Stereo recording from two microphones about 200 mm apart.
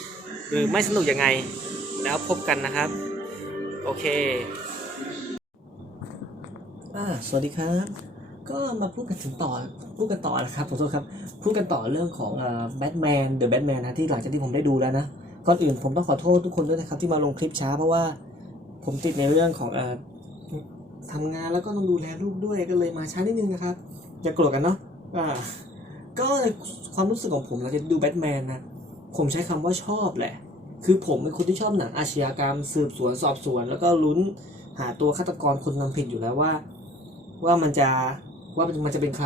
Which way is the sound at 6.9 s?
25° right (ahead or behind).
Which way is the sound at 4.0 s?
5° left (ahead or behind).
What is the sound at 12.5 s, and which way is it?
Speech, 25° right (ahead or behind).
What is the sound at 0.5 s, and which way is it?
Speech, 5° left (ahead or behind).